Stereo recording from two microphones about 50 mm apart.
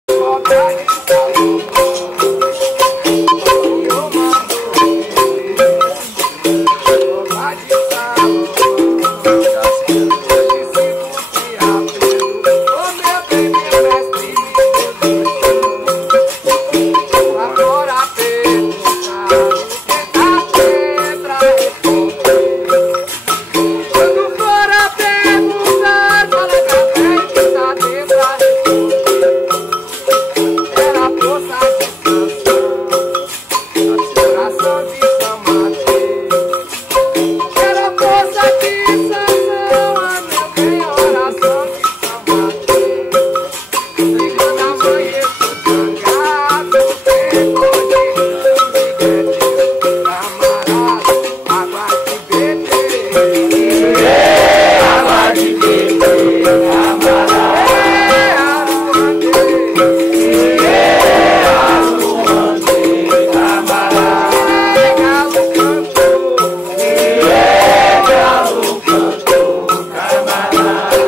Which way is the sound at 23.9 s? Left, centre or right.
Centre.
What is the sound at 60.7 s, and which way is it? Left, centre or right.
Music, centre.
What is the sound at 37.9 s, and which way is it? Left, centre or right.
Music, right.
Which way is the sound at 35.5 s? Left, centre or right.
Centre.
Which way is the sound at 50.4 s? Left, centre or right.
Centre.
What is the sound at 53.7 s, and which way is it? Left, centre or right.
Music, centre.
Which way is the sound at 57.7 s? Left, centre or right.
Centre.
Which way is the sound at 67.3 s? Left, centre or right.
Centre.